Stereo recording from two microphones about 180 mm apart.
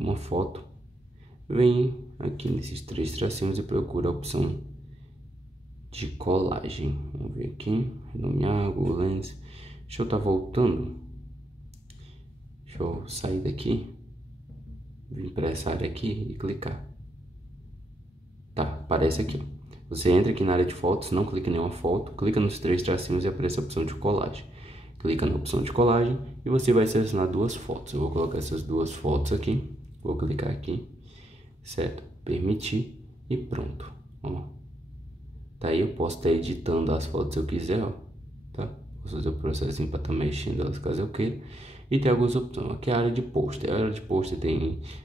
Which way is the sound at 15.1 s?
30° right (ahead or behind).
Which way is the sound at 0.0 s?
35° right (ahead or behind).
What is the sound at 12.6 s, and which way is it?
Speech, 35° right (ahead or behind).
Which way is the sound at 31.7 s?
35° right (ahead or behind).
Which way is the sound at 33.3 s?
35° right (ahead or behind).